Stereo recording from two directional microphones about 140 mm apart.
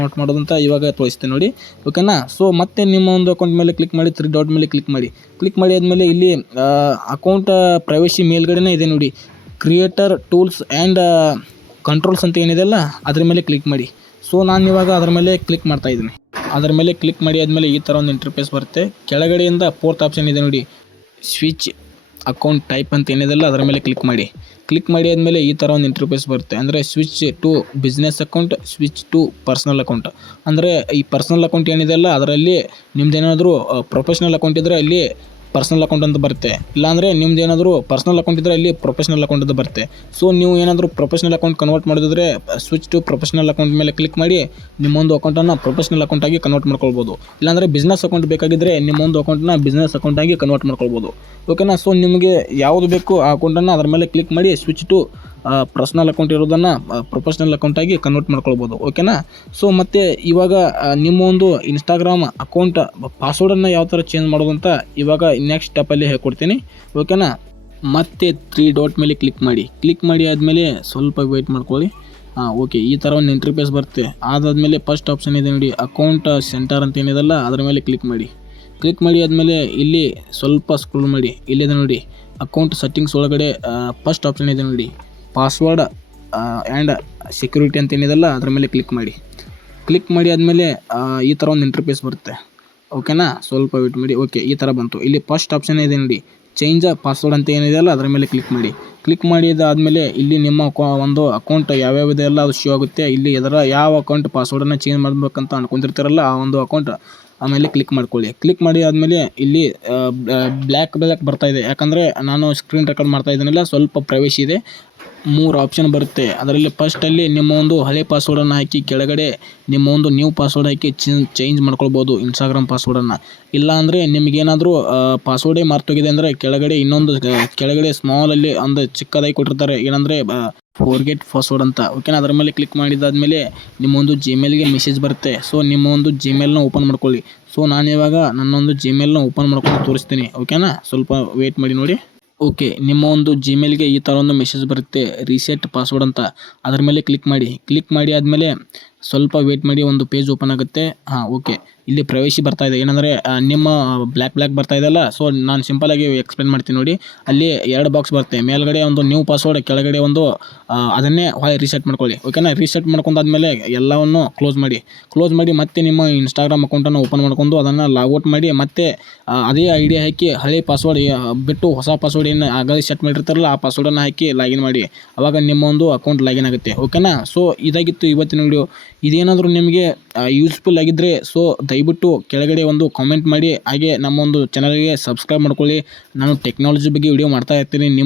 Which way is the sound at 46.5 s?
20° left (ahead or behind).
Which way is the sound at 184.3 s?
45° left (ahead or behind).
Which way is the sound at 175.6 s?
30° left (ahead or behind).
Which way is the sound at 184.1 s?
30° left (ahead or behind).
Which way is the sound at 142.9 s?
45° left (ahead or behind).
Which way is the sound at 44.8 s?
20° left (ahead or behind).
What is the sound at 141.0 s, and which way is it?
Speech, 55° left (ahead or behind).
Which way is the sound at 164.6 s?
40° left (ahead or behind).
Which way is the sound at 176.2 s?
45° left (ahead or behind).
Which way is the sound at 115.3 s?
55° left (ahead or behind).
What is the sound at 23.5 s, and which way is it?
Speech, 50° left (ahead or behind).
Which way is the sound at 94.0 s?
20° left (ahead or behind).